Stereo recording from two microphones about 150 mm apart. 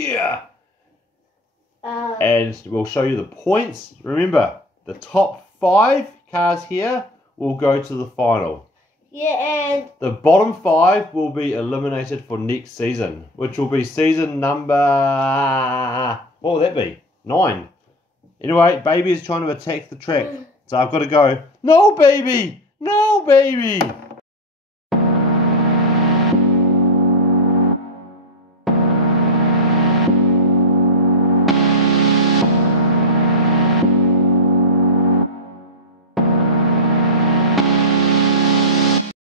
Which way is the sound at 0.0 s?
20° left (ahead or behind).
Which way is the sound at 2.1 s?
15° left (ahead or behind).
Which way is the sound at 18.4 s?
20° left (ahead or behind).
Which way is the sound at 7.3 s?
15° left (ahead or behind).